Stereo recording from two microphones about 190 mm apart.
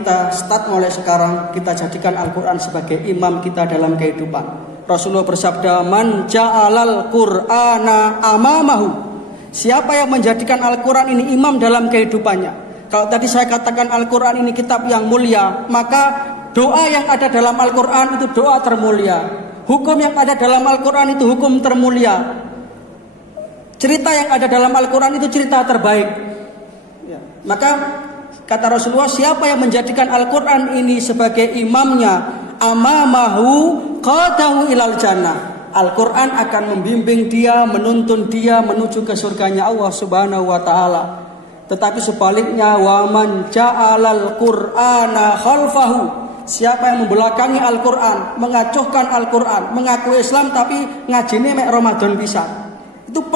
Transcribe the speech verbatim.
Kita start mulai sekarang, kita jadikan Al-Quran sebagai imam kita dalam kehidupan. Rasulullah bersabda, man ja'alal qur'ana amamahu. Siapa yang menjadikan Al-Quran ini imam dalam kehidupannya. Kalau tadi saya katakan Al-Quran ini kitab yang mulia, maka doa yang ada dalam Al-Quran itu doa termulia. Hukum yang ada dalam Al-Quran itu hukum termulia. Cerita yang ada dalam Al-Quran itu cerita terbaik. Ya. Maka kata Rasulullah, siapa yang menjadikan Al-Quran ini sebagai imamnya, amamahu qadahu ilal jannah. Al-Quran akan membimbing dia, menuntun dia menuju ke surganya Allah Subhanahu wa ta'ala. Tetapi sebaliknya, wa man ja'alal qur'ana khalfahu. Siapa yang membelakangi Al-Quran, mengacuhkan Al-Quran, mengaku Islam tapi ngajine mek Ramadan pisan. Itu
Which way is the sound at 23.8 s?
30° left (ahead or behind).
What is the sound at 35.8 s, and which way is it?
A man's voice, 30° left (ahead or behind).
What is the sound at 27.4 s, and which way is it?
A woman's voice, 30° left (ahead or behind).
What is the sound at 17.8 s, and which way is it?
A woman's voice, 25° left (ahead or behind).